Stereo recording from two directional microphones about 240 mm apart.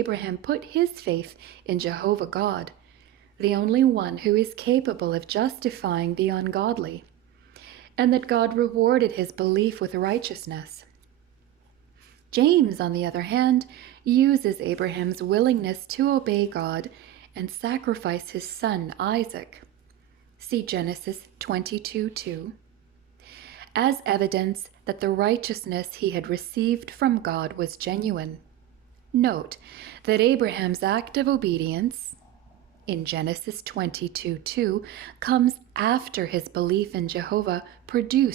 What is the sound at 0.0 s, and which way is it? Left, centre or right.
A woman's voice, right.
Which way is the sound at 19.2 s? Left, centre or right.
Right.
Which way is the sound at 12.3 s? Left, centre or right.
Right.